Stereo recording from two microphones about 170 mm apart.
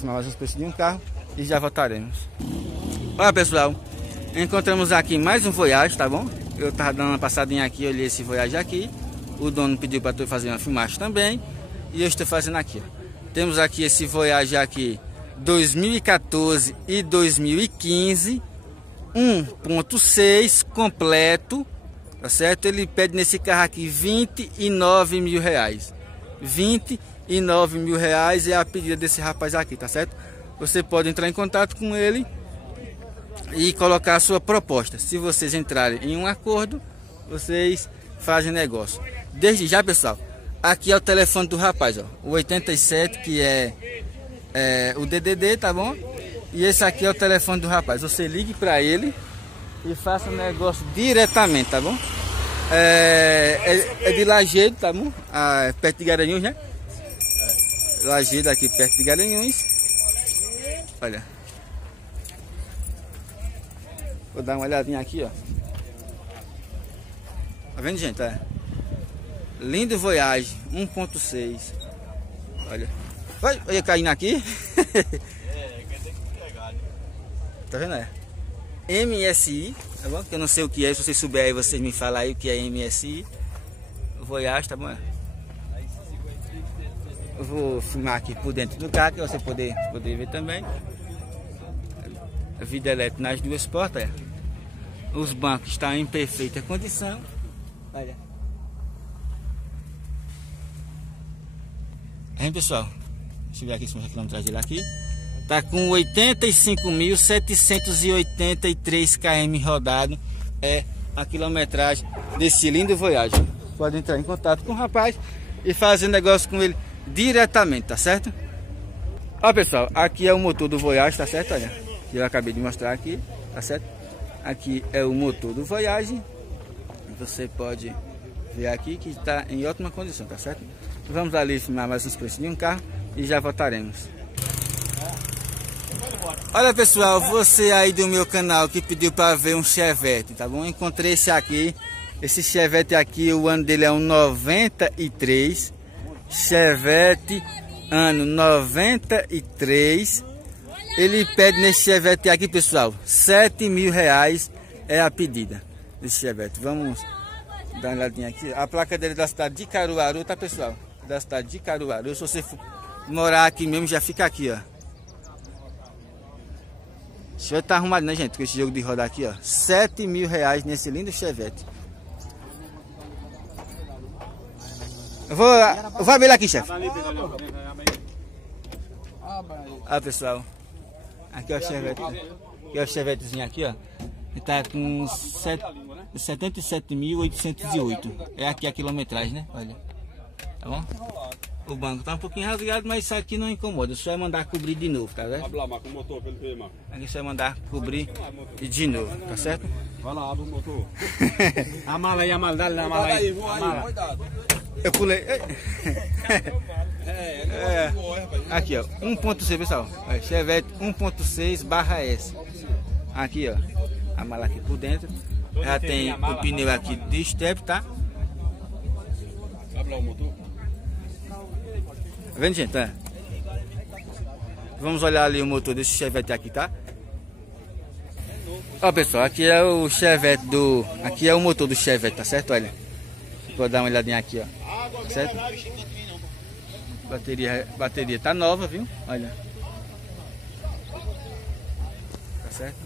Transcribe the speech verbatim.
na loja Preço de um Carro e já voltaremos. Olha, pessoal, encontramos aqui mais um Voyage, tá bom? Eu tava dando uma passadinha aqui, olhei esse Voyage aqui. O dono pediu para tu fazer uma filmagem também e eu estou fazendo aqui. Temos aqui esse Voyage aqui dois mil e quatorze e dois mil e quinze, um ponto seis completo, tá certo? Ele pede nesse carro aqui vinte e nove mil reais. vinte e nove mil reais é a pedida desse rapaz aqui, tá certo? Você pode entrar em contato com ele e colocar a sua proposta. Se vocês entrarem em um acordo, vocês fazem negócio. Desde já, pessoal, aqui é o telefone do rapaz, ó, o oitenta e sete, que é, é o D D D, tá bom? E esse aqui é o telefone do rapaz. Você ligue para ele e faça o negócio diretamente, tá bom? É, é, é de Lajeado, tá bom? Ah, perto de Garanhuns, né? Lajeado aqui perto de Garanhuns. Olha. Vou dar uma olhadinha aqui, ó. Tá vendo, gente? É. Lindo Voyage um ponto seis. Olha. Olha, olha caindo aqui. Tá vendo? É? M S I, tá bom? Que eu não sei o que é. Se vocês souberem aí, vocês me falam aí o que é M S I. Voyage, tá bom? Eu vou filmar aqui por dentro do carro, para você poder, poder ver também. Vidro elétrico nas duas portas. É. Os bancos estão em perfeita condição. Olha. Aí, pessoal, deixa eu ver aqui se a quilometragem dele aqui. Tá com oitenta e cinco mil setecentos e oitenta e três quilômetros rodado. É a quilometragem desse lindo Voyage. Pode entrar em contato com o rapaz e fazer negócio com ele diretamente, tá certo? Ó, pessoal, aqui é o motor do Voyage, tá certo? Olha, eu acabei de mostrar aqui, tá certo? Aqui é o motor do Voyage. Você pode ver aqui que está em ótima condição, tá certo? Vamos ali filmar mais uns preços de um carro e já voltaremos. Olha, pessoal, você aí do meu canal que pediu para ver um Chevette, tá bom? Encontrei esse aqui, esse Chevette aqui, o ano dele é um noventa e três. Chevette ano noventa e três. Ele pede nesse Chevette aqui, pessoal, sete mil reais é a pedida desse Chevette. Vamos dar uma olhadinha aqui. A placa dele é da cidade de Caruaru, tá, pessoal? Da cidade de Caruaru. Se você for morar aqui mesmo, já fica aqui, ó. O Chevette tá arrumado, né, gente? Com esse jogo de roda aqui, ó. sete mil reais nesse lindo Chevette. Eu vou, eu vou abrir ele aqui, chefe. Ah, pessoal. Aqui é o Chevette. Aqui é o Chevettezinho aqui, ó. Ele tá com setenta e sete mil oitocentos e oito. É aqui a quilometragem, né? Olha. Tá bom? O banco tá um pouquinho rasgado, mas isso aqui não incomoda. Só é mandar cobrir de novo, tá vendo? Aqui só é mandar cobrir de novo, tá certo? Vai lá, abre o motor. A mala aí, a mala, dá-lhe na mala aí. Eu pulei. É, aqui, ó, um ponto seis, pessoal. Chevette um ponto seis barra S. Aqui, ó, a mala aqui por dentro. Já tem o pneu aqui de step, tá? Abre lá o motor. Tá vendo, gente? É. Vamos olhar ali o motor desse Chevette aqui, tá? Ó, pessoal, aqui é o Chevette do... Aqui é o motor do Chevette, tá certo? Olha. Vou dar uma olhadinha aqui, ó. Tá certo? Bateria, bateria tá nova, viu? Olha. Tá certo?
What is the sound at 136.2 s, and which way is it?
Speech, 10° right (ahead or behind).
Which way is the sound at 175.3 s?
15° right (ahead or behind).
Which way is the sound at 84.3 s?
10° right (ahead or behind).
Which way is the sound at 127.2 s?
10° right (ahead or behind).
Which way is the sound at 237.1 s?
15° right (ahead or behind).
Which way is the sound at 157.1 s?
75° right (ahead or behind).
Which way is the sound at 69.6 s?
5° left (ahead or behind).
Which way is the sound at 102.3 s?
45° right (ahead or behind).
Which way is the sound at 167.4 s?
5° right (ahead or behind).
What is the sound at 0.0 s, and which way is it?
A man's voice, 25° right (ahead or behind).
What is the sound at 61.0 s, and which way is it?
Speech, 15° right (ahead or behind).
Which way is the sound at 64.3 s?
15° right (ahead or behind).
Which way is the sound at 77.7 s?
15° right (ahead or behind).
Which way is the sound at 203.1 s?
15° right (ahead or behind).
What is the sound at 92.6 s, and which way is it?
Speech, 10° right (ahead or behind).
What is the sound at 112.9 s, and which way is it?
A man's voice, 5° right (ahead or behind).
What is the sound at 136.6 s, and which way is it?
A man's voice, 25° right (ahead or behind).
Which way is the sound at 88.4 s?
15° right (ahead or behind).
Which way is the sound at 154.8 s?
15° right (ahead or behind).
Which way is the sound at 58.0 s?
15° right (ahead or behind).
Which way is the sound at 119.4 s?
10° right (ahead or behind).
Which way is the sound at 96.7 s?
20° left (ahead or behind).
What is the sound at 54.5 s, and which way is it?
Speech, 30° right (ahead or behind).